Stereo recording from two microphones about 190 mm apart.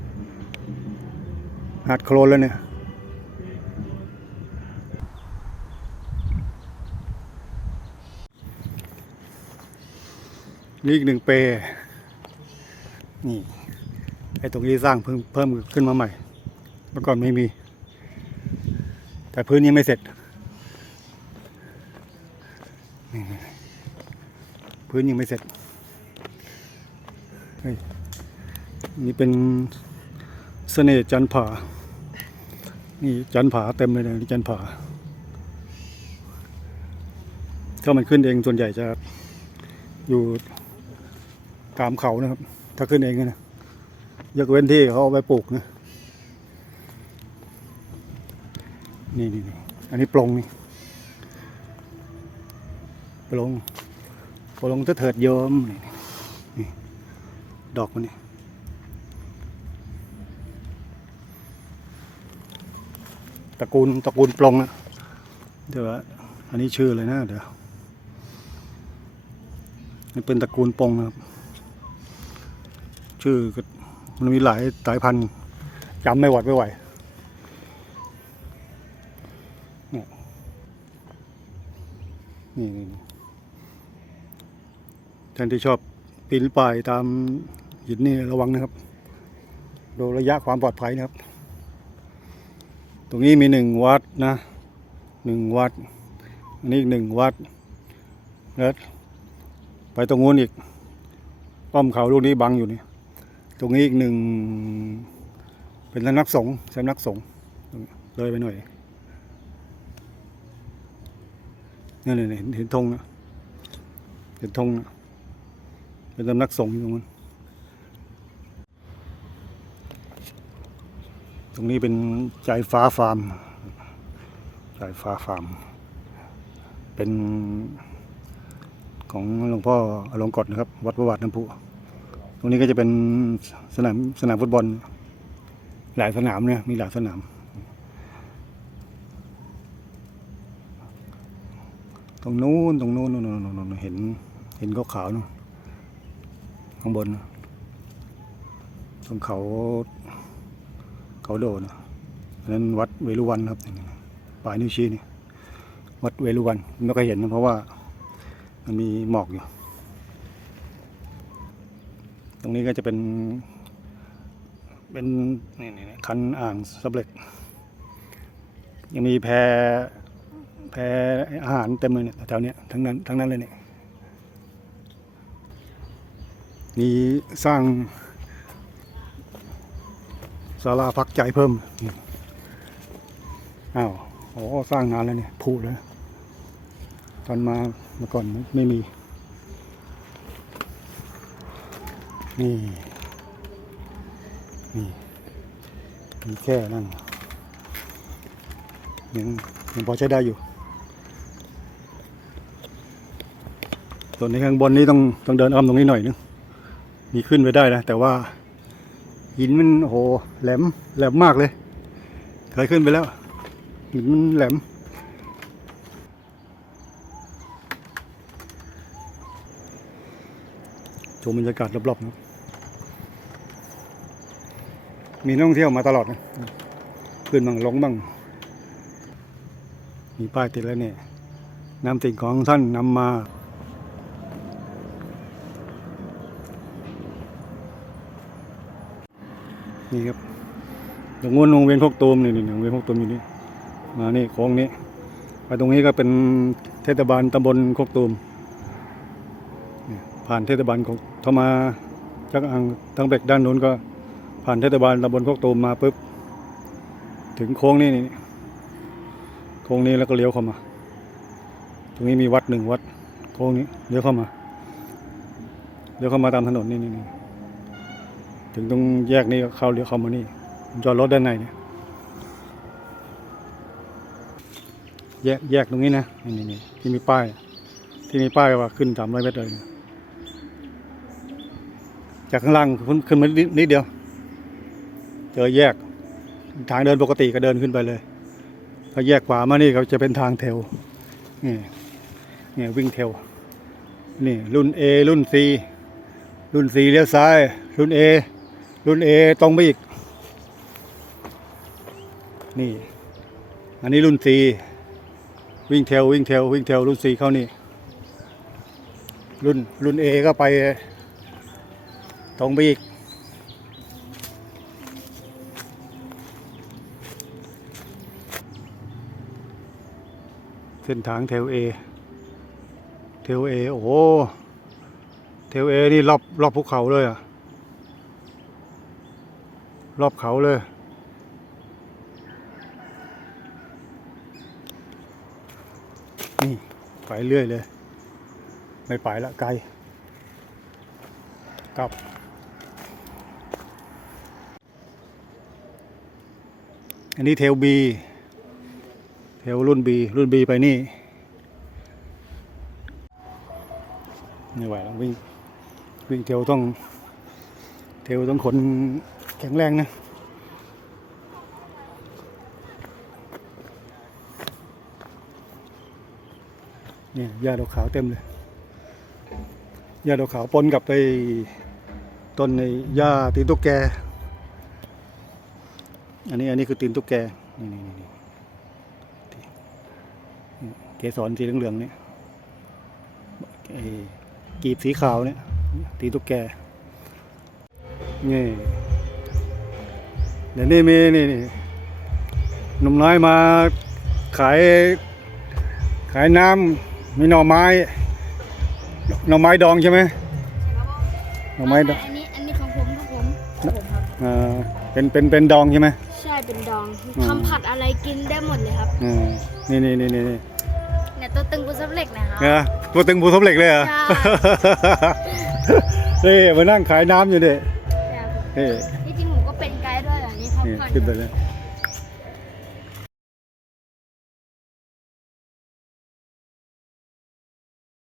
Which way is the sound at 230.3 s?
Centre (ahead or behind).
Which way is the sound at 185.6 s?
20° right (ahead or behind).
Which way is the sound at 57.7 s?
Centre (ahead or behind).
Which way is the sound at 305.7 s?
Centre (ahead or behind).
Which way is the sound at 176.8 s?
Centre (ahead or behind).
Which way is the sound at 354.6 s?
Centre (ahead or behind).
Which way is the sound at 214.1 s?
5° left (ahead or behind).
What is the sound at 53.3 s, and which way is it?
Speech, 5° right (ahead or behind).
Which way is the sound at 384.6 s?
Centre (ahead or behind).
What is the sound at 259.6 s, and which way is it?
Speech, 5° left (ahead or behind).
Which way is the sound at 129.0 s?
5° right (ahead or behind).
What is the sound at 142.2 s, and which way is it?
Speech, centre (ahead or behind).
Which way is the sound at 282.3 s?
5° left (ahead or behind).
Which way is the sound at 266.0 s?
5° left (ahead or behind).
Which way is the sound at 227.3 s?
Centre (ahead or behind).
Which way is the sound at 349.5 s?
Centre (ahead or behind).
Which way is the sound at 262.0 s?
5° left (ahead or behind).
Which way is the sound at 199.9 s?
Centre (ahead or behind).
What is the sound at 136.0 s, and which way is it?
Speech, 5° right (ahead or behind).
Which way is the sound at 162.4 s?
Centre (ahead or behind).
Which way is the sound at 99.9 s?
Centre (ahead or behind).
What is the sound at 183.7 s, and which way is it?
Speech, 5° left (ahead or behind).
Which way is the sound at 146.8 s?
5° right (ahead or behind).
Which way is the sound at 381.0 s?
10° right (ahead or behind).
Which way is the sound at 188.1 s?
30° left (ahead or behind).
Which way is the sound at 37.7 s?
5° left (ahead or behind).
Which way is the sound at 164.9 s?
Centre (ahead or behind).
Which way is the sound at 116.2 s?
Centre (ahead or behind).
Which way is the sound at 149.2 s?
Centre (ahead or behind).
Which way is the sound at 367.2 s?
10° right (ahead or behind).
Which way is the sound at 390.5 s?
10° right (ahead or behind).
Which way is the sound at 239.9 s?
5° left (ahead or behind).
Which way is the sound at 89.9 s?
15° right (ahead or behind).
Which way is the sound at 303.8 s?
Centre (ahead or behind).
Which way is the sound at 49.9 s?
10° right (ahead or behind).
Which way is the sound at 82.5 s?
25° right (ahead or behind).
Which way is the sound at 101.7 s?
Centre (ahead or behind).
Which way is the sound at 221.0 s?
Centre (ahead or behind).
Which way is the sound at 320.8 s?
5° left (ahead or behind).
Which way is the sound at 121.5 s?
Centre (ahead or behind).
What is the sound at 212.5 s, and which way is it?
Speech, centre (ahead or behind).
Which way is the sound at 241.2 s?
5° left (ahead or behind).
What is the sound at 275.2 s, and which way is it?
A man's voice, 5° left (ahead or behind).